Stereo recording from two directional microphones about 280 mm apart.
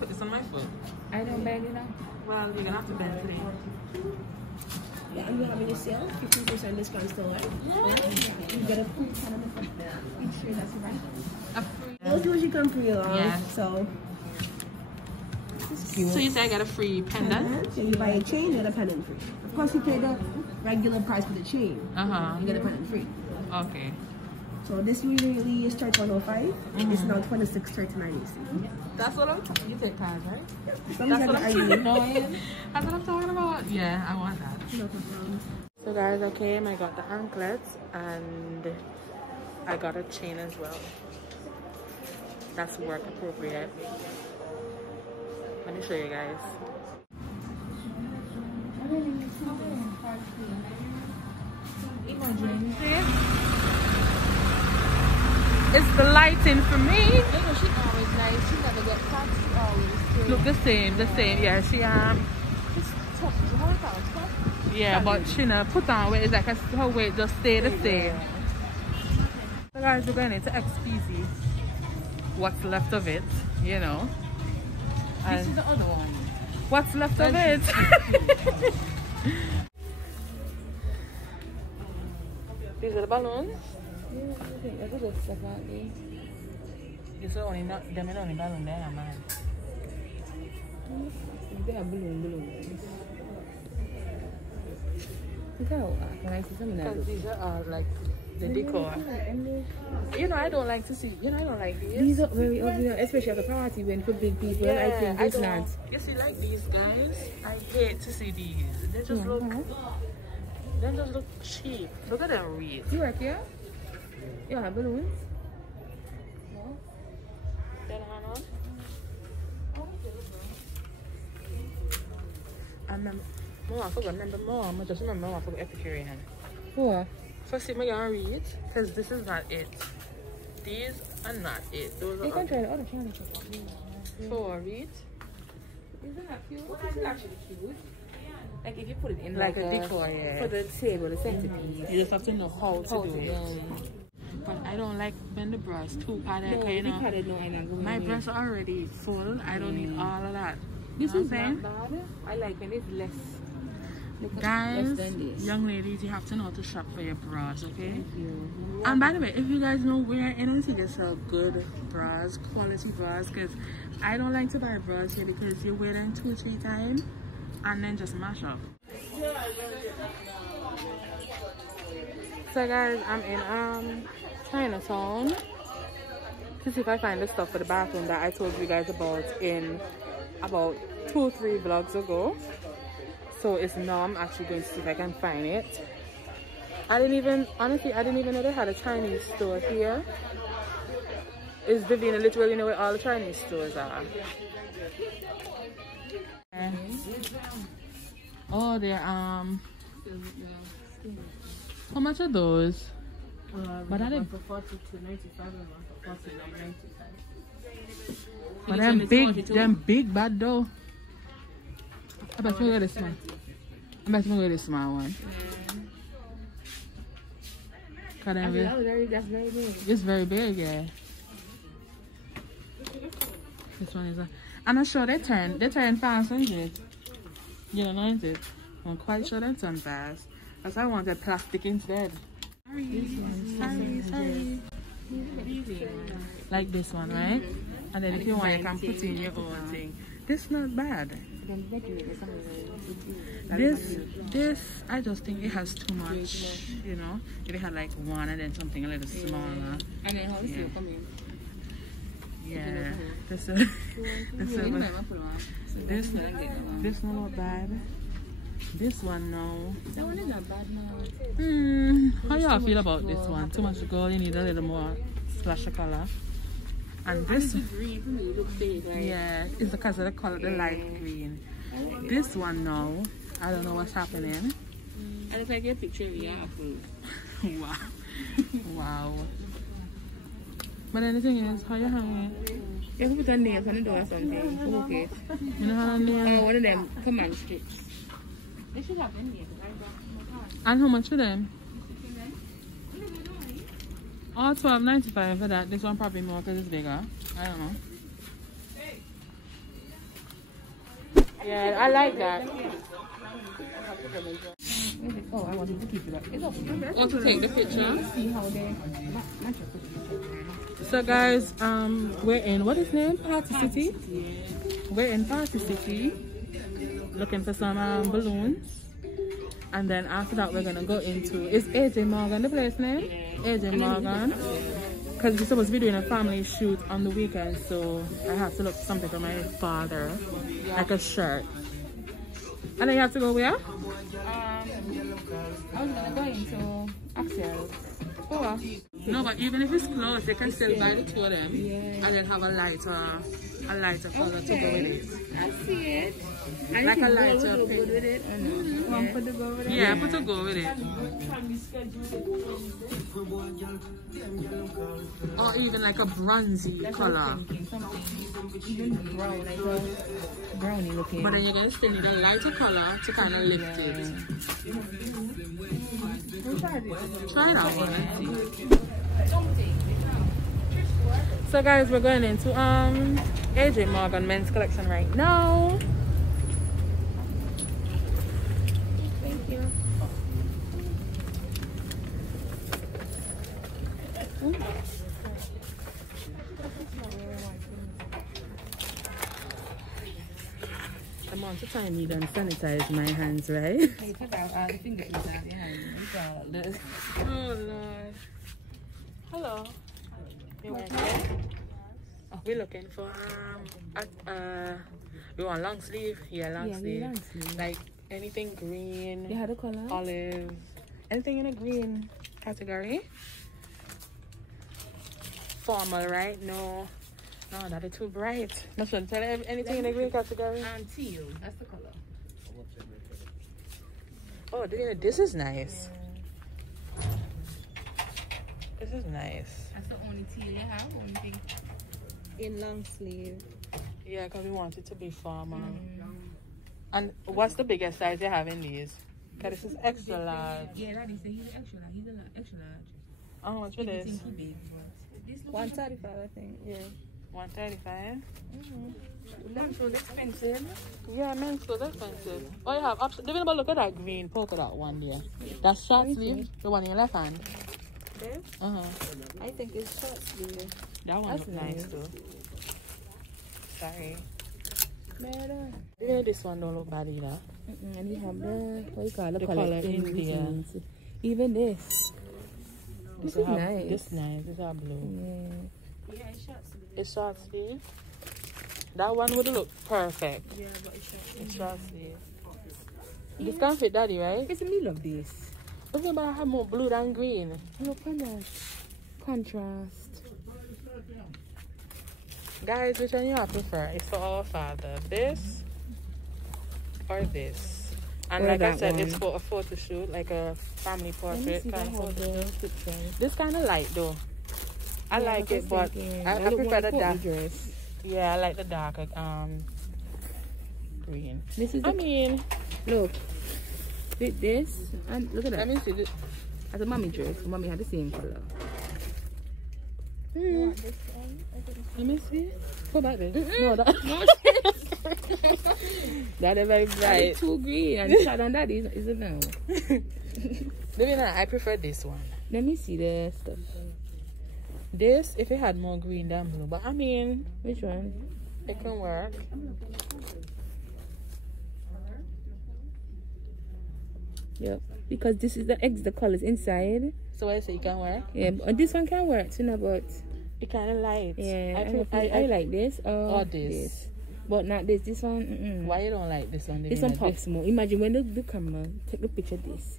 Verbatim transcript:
Put this on my foot. I don't bend, you know. Well, you're gonna have to bend today. Yeah, and we're having a sale, fifteen percent discount still, right? Yeah. yeah. You got a free kind of the yeah. Make sure that's right. A free. Those usually come pre-along. Yeah. So. So you say I got a free pendant? pendant. So you buy a chain, you get a pendant free. Of course, you pay the regular price for the chain. Uh huh. You get a pendant free. Okay. So this really, really starts one oh five. Mm-hmm. It's now twenty-six thirty-nine. You see? That's what I'm talking. You take cards, right? Yeah. That's what I'm talking about. That's what I'm talking about. Yeah, I want that. No problem. So guys, I came. I got the anklets and I got a chain as well. That's work appropriate. Let me show you guys. Imagine. It's the lighting for me. You know, she always nice. She never gets caught. She always look the same, the same. Yeah, she um. She's tough. She has a yeah, but she know put on weight. It's like her weight just stay the same. So guys, we're going into X P Z. What's left of it, you know. And this is the other one. What's left of it? These are the balloons. Yeah, I think I could just step out there. These are only not them are only balloon there, man. They have balloon balloons. Look how when I see some of that. Because these are all like the decor. You know, I don't like to see. You know, I don't like these. These are very obvious, especially at the party when for big people. Yeah, I think it's not. You see, like these guys, I hate to see these. They just yeah, look. Huh? They just look cheap. Look at them wreaths. You work here? You have balloons? No. Then hang on. I remember. More, I forgot. Remember more. I just remember more. I forgot Epicurean. What? First thing I'm gonna read, because this is not it. These are not it. Those you are. You can try the other channel. For read. Isn't that cute? This is actually cute. Like if you put it in like, like a decor, yeah. For the table, the centerpiece. You just have to know how to how do to it. Do. But I don't like when the breasts too padded. No, you know, padded, no, I know. My breasts are already full. I don't mm. need all of that. This is not bad. I like when it's less. Guys, less than this. Young ladies, you have to know how to shop for your bras, okay? Thank you. And by the way, if you guys know where anyone to sell good bras, quality bras, because I don't like to buy bras here because you wear them two or three times and then just mash up. So guys, I'm in um Chinatown to see if I find the stuff for the bathroom that I told you guys about in about two or three vlogs ago. So it's now I'm actually going to see if I can find it. I didn't even, honestly, I didn't even know they had a Chinese store here. Is Davina literally know where all the Chinese stores are? And, oh, they're, um, how much are those? Uh, but I didn't. For forty-two ninety-five and one for forty-nine ninety-five. But them big, them big bad though. I bet you go this one. I bet you go this small one. Yeah. That's very, that's very big. It's very big, yeah. This one is a. I'm not sure they turn. They turn fast, isn't it? You don't know, is it? I'm quite sure they turn fast. That's why I wanted plastic instead. Sorry, sorry, sorry. Like this one, right? And then if you want, you can put in your own thing. This is not bad. This, this, I just think it has too much, you know. If it had like one and then something a little smaller. And then how is it coming? Yeah. This is, this is, this, this one not bad. This one no. That one is not bad now. Hmm. How y'all feel about this one? Too much gold. You need a little more splash of color. And this, yeah, it's because of the color, the light green. This one now, I don't know what's happening. And if I get a picture of your apple. Wow. Wow. But then the thing is, how you hang it? You have to put a nail on the door or something. Okay. You know how to nail? Oh, one of them command strips. They should have them here. And how much for them? Oh, twelve ninety-five for that. This one probably more because it's bigger. I don't know. Yeah, I like that. Oh, I wanted to keep it up. It's okay. Oh, to take the picture. See how they match up. So guys, um, we're in, what is name? Party City. We're in Party City, looking for some um, balloons. And then after that, we're gonna go into, is A J Morgan the place name? A J Morgan. Because we're supposed to be doing a family shoot on the weekend, so I have to look for something for my father, yeah. Like a shirt. And then you have to go where? Um, I was gonna go into Axial. Oh, wow. No, but even if it's close, they can still buy the two of them, yeah. And then have a lighter, a lighter color okay. to go with it. I see it. I like a lighter pink. Good with it, or no? Mm-hmm. Yeah. Put a go with it. Yeah, yeah, put a go with it. Or even like a bronzy that's color. Even brown, like a brownie looking. But then you're gonna still need a lighter color to kind of lift yeah. it. We'll try this. Try that one and see. So guys, we're going into um A J Morgan men's collection right now. Thank you. The amount of time you don't sanitize my hands, right? You put out uh, the fingerprints out your hands. Oh Lord. Hello. You want to oh, we're looking for um a, uh we want long sleeve. Yeah, long yeah, sleeve. Long sleeve. Like anything green. They had a color. Olive. Anything in a green category. Formal, right? No. No, that is too bright. Not sure. Tell them anything in the green category. And teal. That's the color. Oh, this is nice. Yeah. This is nice. That's the only teal you have, only thing. In long sleeve. Yeah, because we want it to be formal. Mm. And what's the biggest size you have in these? Because this is extra large. Yeah, that is he's extra large. He's a extra large. How much for this? one thirty-five, I think. Yeah. one thirty-five. Mm-hmm. Men's clothes expensive. Yeah, men's clothes expensive. Oh, you have options. Even about look at that green polka dot one there. That's short sleeve. The one in your left hand. Okay. Uh huh. I think it's short sleeve. That one looks nice too. Sorry. Yeah, this one don't look bad either. Mm-mm. And you have the what you call it? The color in here. Even this. This, this is have, nice. This is nice. This is blue. Yeah. Yeah, it's short sleeve. It's short sleeve. That one would look perfect. Yeah, but it's short sleeve. It's short sleeve. Yeah. This can fit daddy, right? It's the middle of this. Look about have more blue than green. Look at that contrast. Guys, which one you prefer? It's for our father. This or this? And or like I said, one. It's for a photo shoot, like a family portrait kind of photo shoot. This kind of light though. I yeah, like I it, but I, I prefer the dark dress. Yeah, I like the darker um green. This is. I mean, look. With this and look at that. Let me see this. As a mommy dress, mommy had the same color. Mm. Let me see. Go back there. Mm -mm. No, that. That is very bright. Too green and shot on that is is it now? Maybe not. I prefer this one. Let me see the stuff. This, if it had more green than blue, but I mean, which one? It can work. Yep, because this is the eggs, the colors inside. So I say it can work. Yeah, but this one can work, you know, but it kind of light. Yeah, I, I, I, I like this or, or this. this, but not this. This one. Mm -mm. Why you don't like this one? This one pops like more. Imagine when the, the camera take a picture of this.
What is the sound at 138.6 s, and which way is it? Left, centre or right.
A woman's voice, centre.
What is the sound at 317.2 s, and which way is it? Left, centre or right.
Speech, centre.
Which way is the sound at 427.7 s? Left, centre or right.
Left.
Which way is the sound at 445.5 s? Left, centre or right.
Right.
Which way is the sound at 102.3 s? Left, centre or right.
Right.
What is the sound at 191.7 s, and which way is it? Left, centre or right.
Speech, centre.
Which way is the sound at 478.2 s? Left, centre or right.
Right.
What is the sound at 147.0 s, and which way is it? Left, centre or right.
Speech, right.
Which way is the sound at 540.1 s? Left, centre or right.
Centre.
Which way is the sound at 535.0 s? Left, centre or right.
Right.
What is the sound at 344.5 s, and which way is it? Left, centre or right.
Speech, right.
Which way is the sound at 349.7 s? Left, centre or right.
Centre.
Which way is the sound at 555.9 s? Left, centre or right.
Centre.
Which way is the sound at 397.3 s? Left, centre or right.
Centre.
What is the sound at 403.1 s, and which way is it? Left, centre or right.
Speech, centre.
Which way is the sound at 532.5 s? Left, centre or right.
Right.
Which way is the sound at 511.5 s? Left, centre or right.
Right.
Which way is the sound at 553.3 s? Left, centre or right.
Centre.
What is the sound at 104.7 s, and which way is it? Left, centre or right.
A woman's voice, centre.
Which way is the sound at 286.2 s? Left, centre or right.
Right.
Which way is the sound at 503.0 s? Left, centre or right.
Centre.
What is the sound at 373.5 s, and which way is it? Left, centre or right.
Speech, centre.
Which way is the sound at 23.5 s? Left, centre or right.
Centre.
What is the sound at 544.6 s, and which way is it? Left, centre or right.
Speech, right.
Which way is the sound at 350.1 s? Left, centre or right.
Centre.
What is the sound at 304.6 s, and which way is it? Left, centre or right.
Snake, left.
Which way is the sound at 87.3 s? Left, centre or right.
Centre.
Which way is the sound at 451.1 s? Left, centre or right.
Centre.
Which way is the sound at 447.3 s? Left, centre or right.
Centre.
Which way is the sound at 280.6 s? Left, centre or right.
Centre.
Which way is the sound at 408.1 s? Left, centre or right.
Centre.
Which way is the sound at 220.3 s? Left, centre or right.
Centre.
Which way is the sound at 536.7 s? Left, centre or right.
Centre.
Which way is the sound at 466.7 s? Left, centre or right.
Centre.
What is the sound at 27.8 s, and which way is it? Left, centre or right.
Speech, centre.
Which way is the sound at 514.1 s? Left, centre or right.
Right.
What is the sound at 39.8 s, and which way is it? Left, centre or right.
A woman's voice, centre.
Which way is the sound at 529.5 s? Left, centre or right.
Centre.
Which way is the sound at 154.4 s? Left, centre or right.
Centre.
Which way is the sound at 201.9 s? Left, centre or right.
Centre.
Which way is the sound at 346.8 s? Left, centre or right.
Centre.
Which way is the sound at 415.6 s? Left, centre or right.
Centre.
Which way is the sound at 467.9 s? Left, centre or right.
Right.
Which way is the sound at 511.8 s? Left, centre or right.
Centre.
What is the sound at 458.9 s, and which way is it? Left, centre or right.
Speech, centre.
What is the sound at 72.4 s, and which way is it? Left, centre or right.
Speech, centre.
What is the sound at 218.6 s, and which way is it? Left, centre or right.
Speech, right.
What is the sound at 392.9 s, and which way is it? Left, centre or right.
Speech, right.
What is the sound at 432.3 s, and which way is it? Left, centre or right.
Speech, right.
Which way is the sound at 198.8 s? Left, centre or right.
Centre.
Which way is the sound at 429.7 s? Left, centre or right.
Left.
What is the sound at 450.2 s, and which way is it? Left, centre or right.
Speech, left.